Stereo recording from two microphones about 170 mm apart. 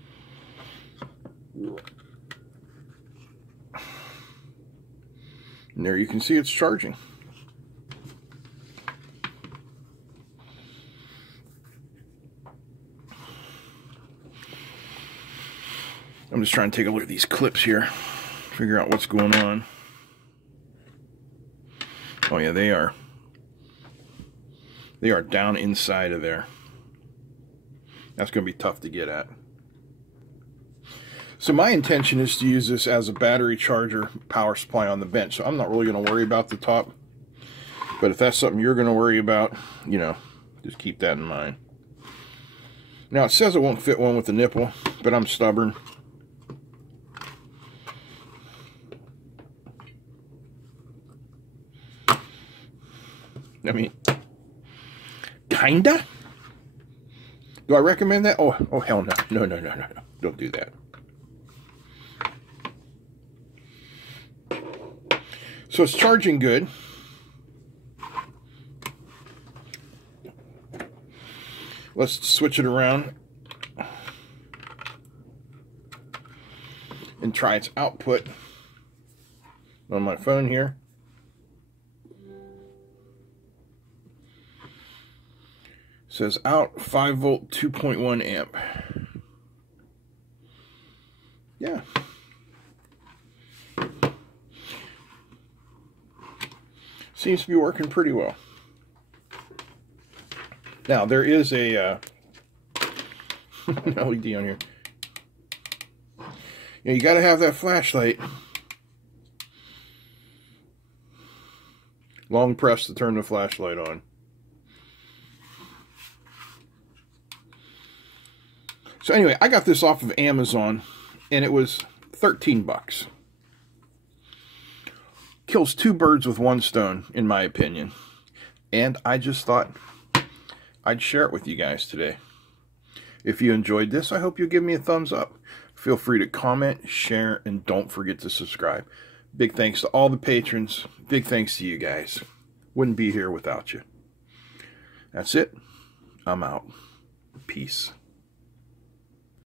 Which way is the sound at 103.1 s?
35° right (ahead or behind).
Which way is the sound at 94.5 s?
40° right (ahead or behind).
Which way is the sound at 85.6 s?
35° right (ahead or behind).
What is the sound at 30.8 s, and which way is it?
Speech, 30° right (ahead or behind).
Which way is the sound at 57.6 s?
30° right (ahead or behind).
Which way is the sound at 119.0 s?
35° right (ahead or behind).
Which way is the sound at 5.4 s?
25° right (ahead or behind).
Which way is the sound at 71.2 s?
45° right (ahead or behind).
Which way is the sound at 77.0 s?
30° right (ahead or behind).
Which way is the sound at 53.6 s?
50° right (ahead or behind).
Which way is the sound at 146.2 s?
30° right (ahead or behind).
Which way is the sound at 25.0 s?
45° right (ahead or behind).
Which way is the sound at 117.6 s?
30° right (ahead or behind).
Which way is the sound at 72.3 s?
35° right (ahead or behind).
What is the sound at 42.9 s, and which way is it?
Speech, 35° right (ahead or behind).